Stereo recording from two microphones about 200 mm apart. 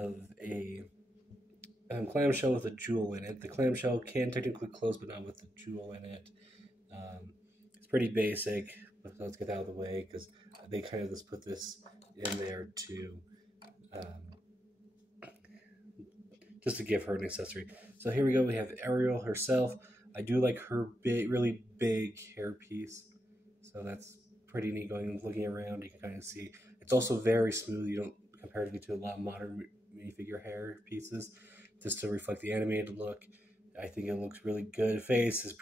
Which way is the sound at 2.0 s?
10° right (ahead or behind).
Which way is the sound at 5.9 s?
25° right (ahead or behind).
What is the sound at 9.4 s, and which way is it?
Speech, 25° right (ahead or behind).